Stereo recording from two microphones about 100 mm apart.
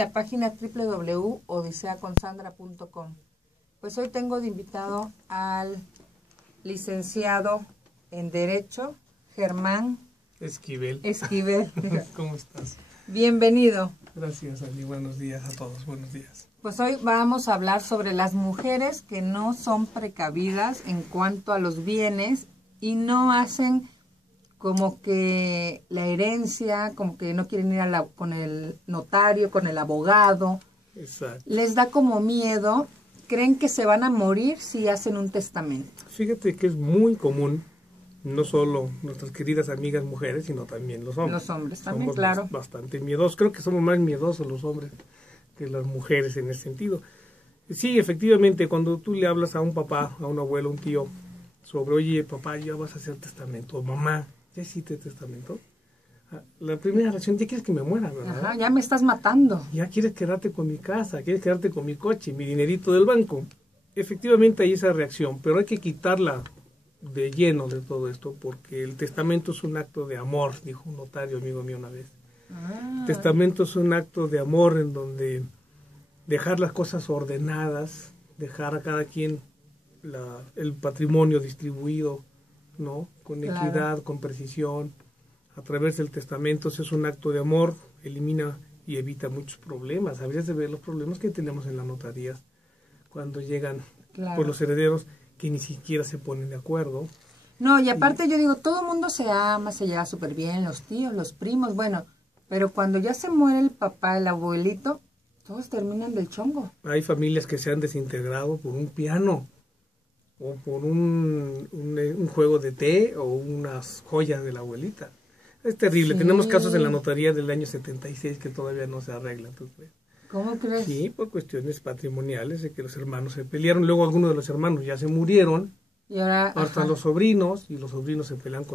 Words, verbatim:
La página doble u doble u doble u punto odisea con sandra punto com. Pues hoy tengo de invitado al licenciado en Derecho, Germán Esquivel. Esquivel. ¿Cómo estás? Bienvenido. Gracias, Ali. Buenos días a todos. Buenos días. Pues hoy vamos a hablar sobre las mujeres que no son precavidas en cuanto a los bienes y no hacen como que la herencia, como que no quieren ir a la, con el notario, con el abogado. Exacto. Les da como miedo, creen que se van a morir si hacen un testamento. Fíjate que es muy común, no solo nuestras queridas amigas mujeres, sino también los hombres. Los hombres también, somos claro. Bastante miedosos, creo que somos más miedosos los hombres que las mujeres en ese sentido. Sí, efectivamente, cuando tú le hablas a un papá, a un abuelo, a un tío, sobre, oye, papá, ya vas a hacer testamento, o mamá, ¿ya hiciste testamento? La primera reacción, ya quieres que me muera, ¿verdad? Ajá, ya me estás matando. Ya quieres quedarte con mi casa, quieres quedarte con mi coche, mi dinerito del banco. Efectivamente hay esa reacción, pero hay que quitarla de lleno de todo esto, porque el testamento es un acto de amor, dijo un notario amigo mío una vez. Ah. El testamento es un acto de amor en donde dejar las cosas ordenadas, dejar a cada quien la, el patrimonio distribuido, ¿no? Con claro. equidad, con precisión, a través del testamento. Eso es un acto de amor, elimina y evita muchos problemas. Habrías de ver los problemas que tenemos en las notarías cuando llegan claro. por los herederos que ni siquiera se ponen de acuerdo. No, y aparte y, yo digo, todo el mundo se ama, se lleva súper bien, los tíos, los primos, bueno, pero cuando ya se muere el papá, el abuelito, todos terminan del chongo. Hay familias que se han desintegrado por un piano, o por un, un, un juego de té, o unas joyas de la abuelita. Es terrible. Sí. Tenemos casos en la notaría del año setenta y seis que todavía no se arreglan. ¿Tú crees? ¿Cómo crees? Sí, por cuestiones patrimoniales, de que los hermanos se pelearon. Luego algunos de los hermanos ya se murieron. Y ahora, ahora están los sobrinos, y los sobrinos se pelean con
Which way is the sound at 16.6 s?
30° right (ahead or behind).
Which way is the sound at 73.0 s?
15° left (ahead or behind).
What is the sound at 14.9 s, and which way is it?
Speech, centre (ahead or behind).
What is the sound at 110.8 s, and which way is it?
Speech, 10° left (ahead or behind).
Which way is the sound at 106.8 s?
15° left (ahead or behind).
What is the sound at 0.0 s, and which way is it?
A woman's voice, 15° right (ahead or behind).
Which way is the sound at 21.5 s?
45° right (ahead or behind).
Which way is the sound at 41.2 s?
35° right (ahead or behind).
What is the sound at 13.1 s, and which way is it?
A woman's voice, 35° right (ahead or behind).